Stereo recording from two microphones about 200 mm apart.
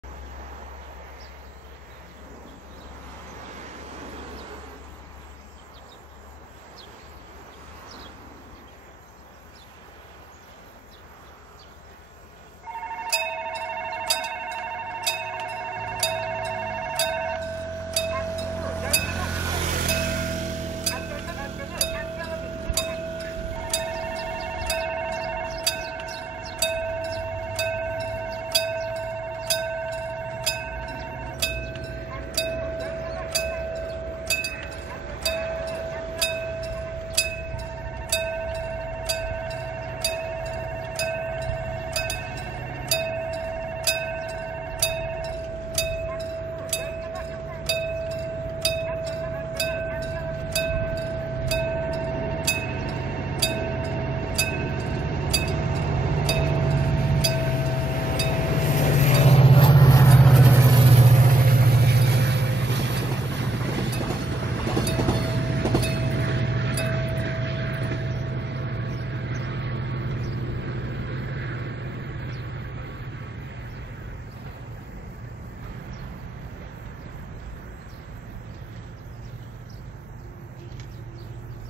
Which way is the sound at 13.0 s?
5° right (ahead or behind).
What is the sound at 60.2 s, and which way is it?
Vehicle, centre (ahead or behind).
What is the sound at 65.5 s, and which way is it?
Train, 60° right (ahead or behind).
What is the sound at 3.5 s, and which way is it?
Vehicle, 35° right (ahead or behind).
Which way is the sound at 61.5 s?
50° right (ahead or behind).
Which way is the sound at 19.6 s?
45° right (ahead or behind).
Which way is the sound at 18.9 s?
Centre (ahead or behind).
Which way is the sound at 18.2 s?
15° left (ahead or behind).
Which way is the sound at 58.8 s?
35° left (ahead or behind).